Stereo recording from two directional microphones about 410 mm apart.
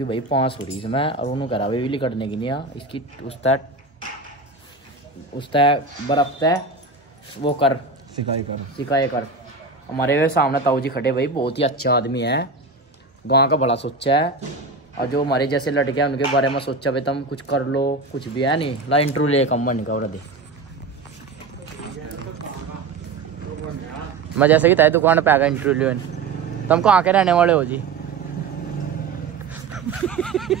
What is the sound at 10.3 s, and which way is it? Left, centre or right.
Speech, left.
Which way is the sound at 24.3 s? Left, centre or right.
Centre.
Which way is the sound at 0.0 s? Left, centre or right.
Centre.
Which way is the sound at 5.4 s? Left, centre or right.
Centre.